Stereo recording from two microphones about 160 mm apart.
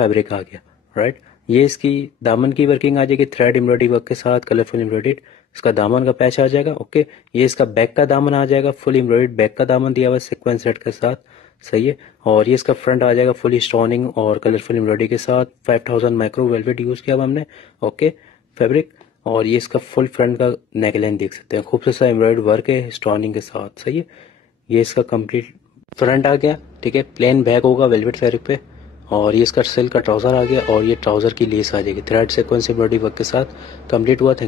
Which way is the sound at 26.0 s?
25° left (ahead or behind).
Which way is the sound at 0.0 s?
40° left (ahead or behind).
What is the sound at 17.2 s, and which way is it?
Speech, 35° left (ahead or behind).